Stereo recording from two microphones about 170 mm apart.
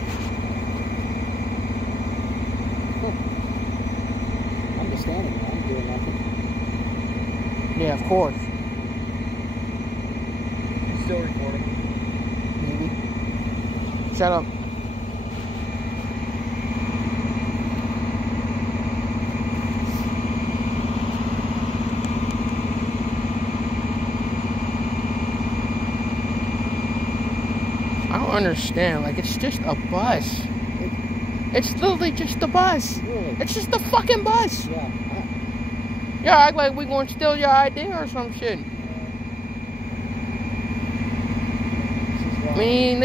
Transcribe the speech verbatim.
I'm just standing there. I'm doing nothing. Yeah, of course. Still recording. Maybe. Shut up. I don't understand. Like, it's just a bus. It, it's literally just a bus. Really? It's just a fucking bus. Yeah. Y'all act like we gonna steal your idea or some shit. I mean,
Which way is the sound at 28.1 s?
Centre (ahead or behind).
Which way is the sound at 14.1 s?
20° right (ahead or behind).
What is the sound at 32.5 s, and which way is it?
Speech, 15° left (ahead or behind).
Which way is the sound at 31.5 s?
5° left (ahead or behind).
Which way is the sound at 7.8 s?
10° left (ahead or behind).